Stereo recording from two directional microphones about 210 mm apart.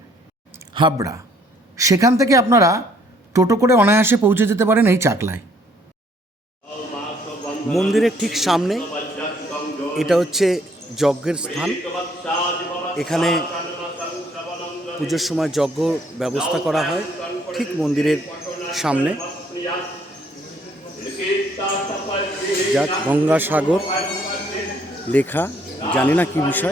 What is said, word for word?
হাবড়া। সেখান থেকে আপনারা টোটো করে অনায়াসে পৌঁছে যেতে পারেন এই চাকলায়। মন্দিরের ঠিক সামনে এটা হচ্ছে যজ্ঞের স্থান। এখানে পুজোর সময় যজ্ঞ ব্যবস্থা করা হয় ঠিক মন্দিরের সামনে। যা গঙ্গাসাগর লেখা, জানি না কি বিষয়।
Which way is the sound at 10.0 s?
Centre (ahead or behind).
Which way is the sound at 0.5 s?
20° right (ahead or behind).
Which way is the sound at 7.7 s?
Centre (ahead or behind).